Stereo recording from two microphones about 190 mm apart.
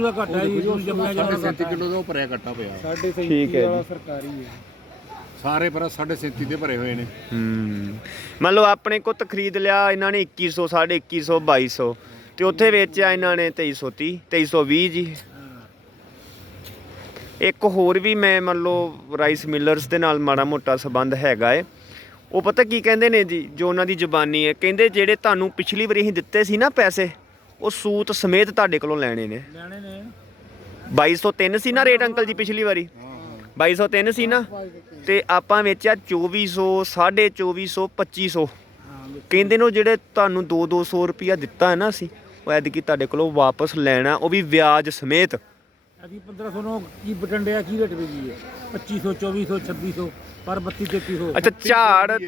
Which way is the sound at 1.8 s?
55° right (ahead or behind).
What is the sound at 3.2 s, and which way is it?
Speech, 30° right (ahead or behind).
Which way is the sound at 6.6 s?
30° right (ahead or behind).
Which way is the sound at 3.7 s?
40° left (ahead or behind).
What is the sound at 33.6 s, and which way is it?
Speech, 10° left (ahead or behind).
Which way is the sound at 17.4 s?
20° right (ahead or behind).